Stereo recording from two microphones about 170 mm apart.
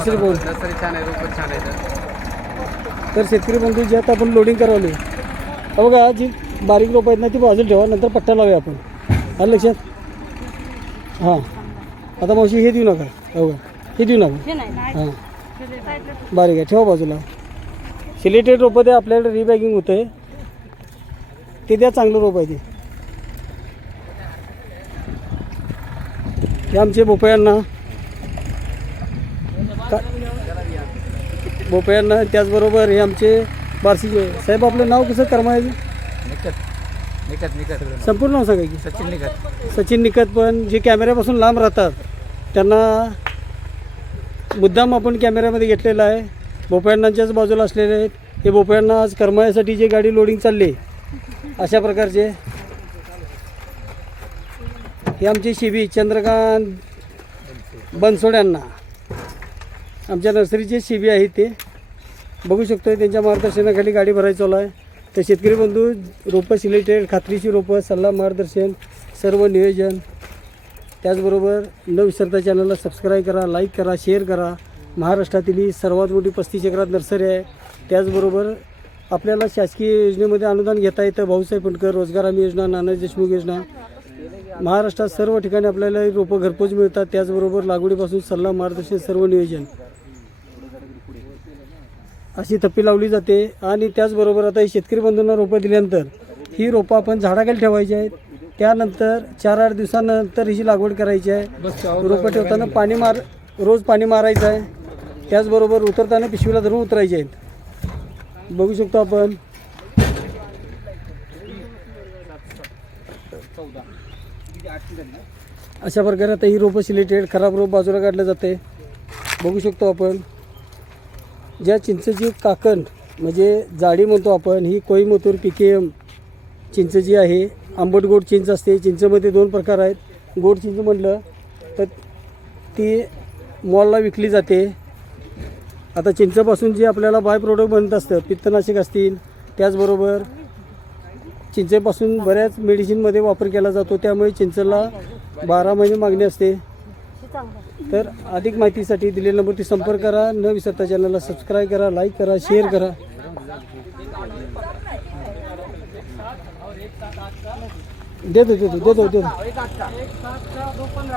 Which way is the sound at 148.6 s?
5° left (ahead or behind).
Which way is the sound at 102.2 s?
Centre (ahead or behind).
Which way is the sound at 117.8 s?
Centre (ahead or behind).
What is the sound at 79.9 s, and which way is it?
Speech, 5° left (ahead or behind).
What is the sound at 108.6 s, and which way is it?
Speech, 15° right (ahead or behind).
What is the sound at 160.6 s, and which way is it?
Vehicle, centre (ahead or behind).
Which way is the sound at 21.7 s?
10° left (ahead or behind).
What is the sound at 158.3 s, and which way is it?
Speech, 25° left (ahead or behind).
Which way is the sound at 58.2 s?
15° right (ahead or behind).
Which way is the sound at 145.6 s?
20° left (ahead or behind).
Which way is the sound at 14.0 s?
30° right (ahead or behind).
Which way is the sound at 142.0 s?
15° left (ahead or behind).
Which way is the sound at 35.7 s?
80° right.